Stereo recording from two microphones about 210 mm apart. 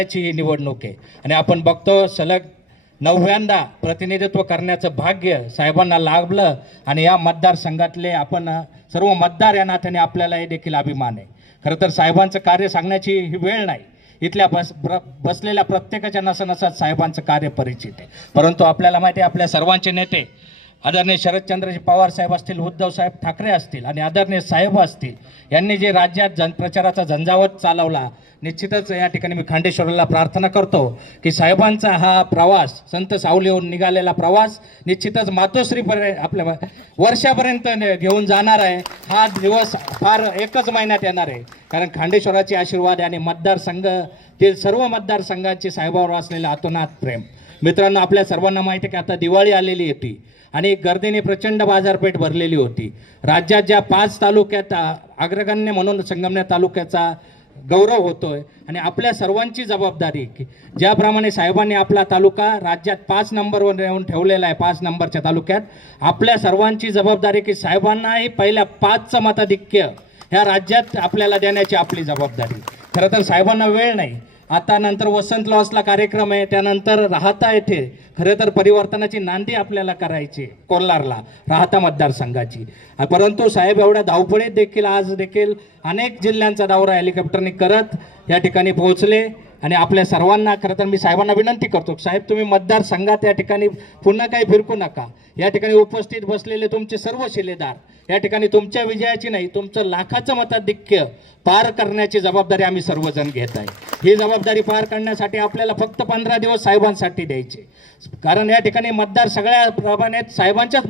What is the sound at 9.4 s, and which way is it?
A man's voice, 65° left (ahead or behind).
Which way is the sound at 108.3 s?
60° left (ahead or behind).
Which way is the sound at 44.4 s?
35° left (ahead or behind).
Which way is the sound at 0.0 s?
65° left (ahead or behind).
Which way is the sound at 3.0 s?
35° left (ahead or behind).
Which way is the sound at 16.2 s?
35° left (ahead or behind).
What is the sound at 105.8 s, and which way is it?
Speech, 65° left (ahead or behind).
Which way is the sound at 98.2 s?
60° left (ahead or behind).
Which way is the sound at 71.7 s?
35° left (ahead or behind).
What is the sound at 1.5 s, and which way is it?
A man's voice, 65° left (ahead or behind).